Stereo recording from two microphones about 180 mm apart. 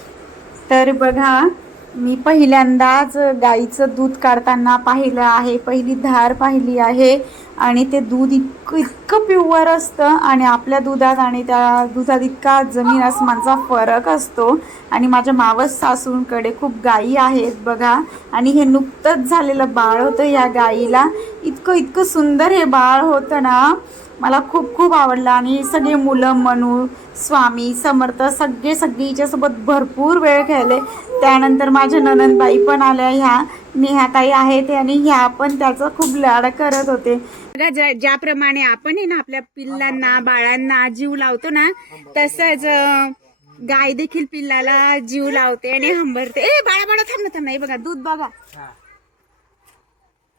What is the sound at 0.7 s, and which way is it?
A woman's voice, 5° left (ahead or behind).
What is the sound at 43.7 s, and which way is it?
Speech, 70° right (ahead or behind).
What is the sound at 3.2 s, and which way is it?
A woman's voice, 15° left (ahead or behind).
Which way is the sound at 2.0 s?
5° right (ahead or behind).